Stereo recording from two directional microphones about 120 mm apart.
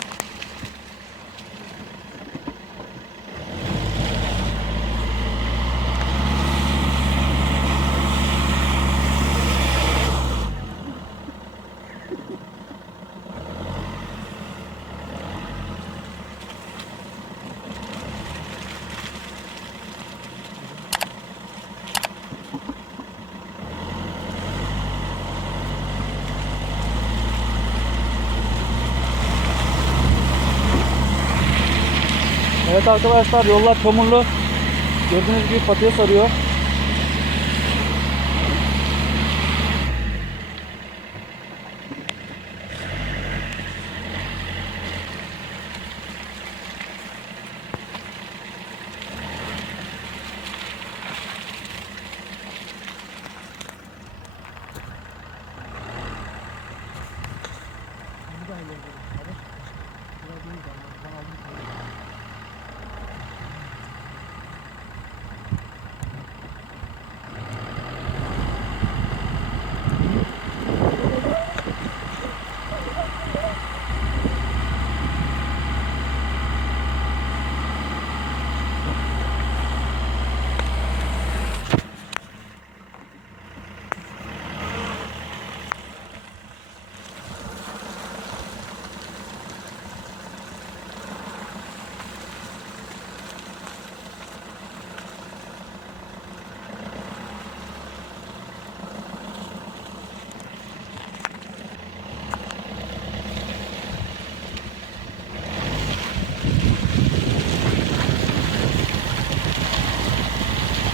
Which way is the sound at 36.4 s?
65° right (ahead or behind).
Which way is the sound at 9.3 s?
15° right (ahead or behind).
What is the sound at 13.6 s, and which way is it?
Vehicle, 25° right (ahead or behind).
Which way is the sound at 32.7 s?
60° right (ahead or behind).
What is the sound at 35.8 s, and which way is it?
Speech, 65° right (ahead or behind).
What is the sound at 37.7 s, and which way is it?
Vehicle, 40° right (ahead or behind).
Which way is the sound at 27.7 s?
20° right (ahead or behind).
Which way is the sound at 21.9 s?
Centre (ahead or behind).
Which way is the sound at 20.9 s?
Centre (ahead or behind).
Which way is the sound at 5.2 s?
30° right (ahead or behind).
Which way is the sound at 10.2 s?
30° right (ahead or behind).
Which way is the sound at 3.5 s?
30° right (ahead or behind).